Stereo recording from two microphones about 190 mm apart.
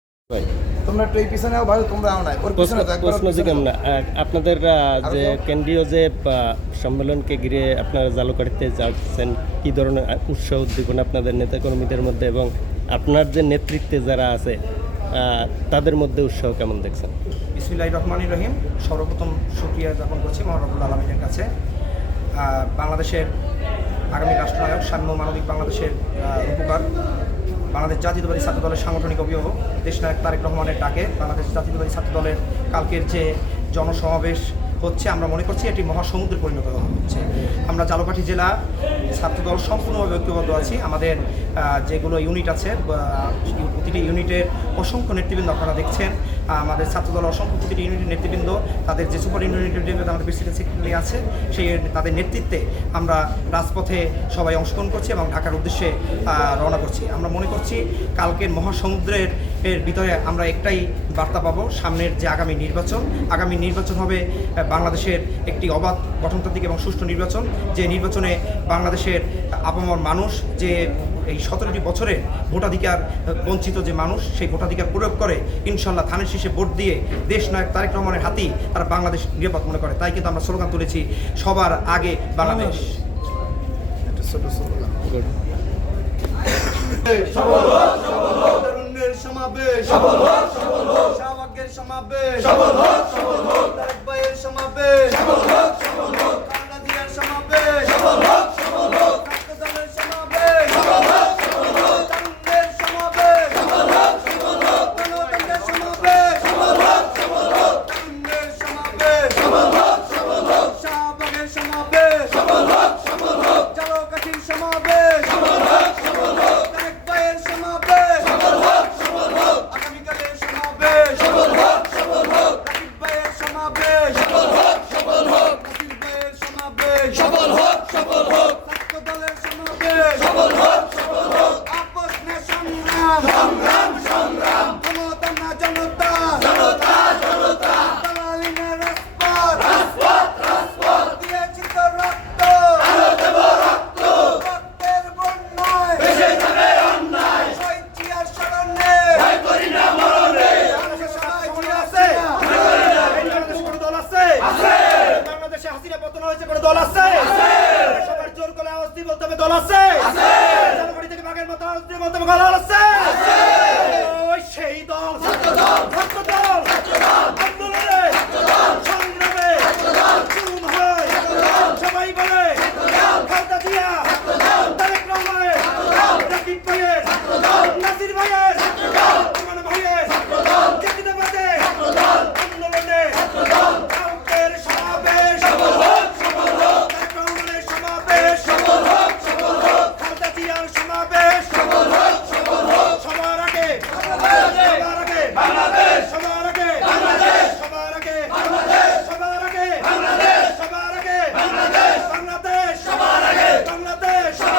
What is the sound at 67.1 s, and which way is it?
A man's voice, 5° left (ahead or behind).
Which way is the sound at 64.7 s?
5° left (ahead or behind).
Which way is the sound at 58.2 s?
5° left (ahead or behind).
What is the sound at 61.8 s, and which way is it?
A man's voice, 5° left (ahead or behind).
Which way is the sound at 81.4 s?
5° left (ahead or behind).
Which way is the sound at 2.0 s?
Centre (ahead or behind).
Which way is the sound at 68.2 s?
5° left (ahead or behind).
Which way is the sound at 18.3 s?
10° left (ahead or behind).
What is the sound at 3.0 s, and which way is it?
A man's voice, 35° right (ahead or behind).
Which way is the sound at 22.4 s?
5° left (ahead or behind).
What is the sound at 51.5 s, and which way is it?
A man's voice, 5° left (ahead or behind).